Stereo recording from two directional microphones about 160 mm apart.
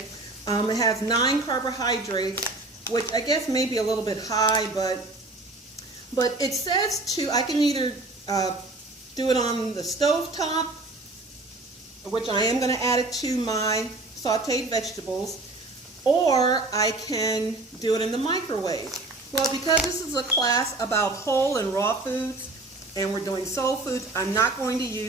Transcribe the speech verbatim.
Um, it has nine carbohydrates, which I guess may be a little bit high, but but it says to, I can either uh, do it on the stove top, which I am going to add it to my sauteed vegetables, or I can do it in the microwave. Well, because this is a class about whole and raw foods, and we're doing soul foods, I'm not going to use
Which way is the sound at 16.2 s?
25° left (ahead or behind).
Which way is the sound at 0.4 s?
20° left (ahead or behind).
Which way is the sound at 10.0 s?
20° left (ahead or behind).